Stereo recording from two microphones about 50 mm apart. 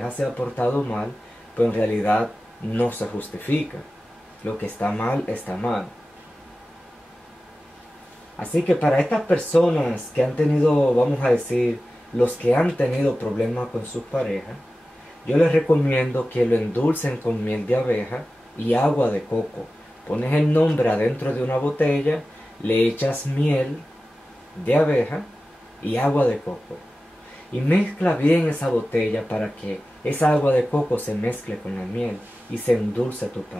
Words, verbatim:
se ha portado mal, pero en realidad no se justifica. Lo que está mal, está mal. Así que para estas personas que han tenido, vamos a decir, los que han tenido problemas con su pareja, yo les recomiendo que lo endulcen con miel de abeja y agua de coco. Pones el nombre adentro de una botella, le echas miel de abeja y agua de coco. Y mezcla bien esa botella para que esa agua de coco se mezcle con la miel y se endulce tu pareja.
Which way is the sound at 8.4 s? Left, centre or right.
Left.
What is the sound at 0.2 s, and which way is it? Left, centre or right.
Speech, left.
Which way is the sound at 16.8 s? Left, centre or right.
Left.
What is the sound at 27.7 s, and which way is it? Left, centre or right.
Speech, left.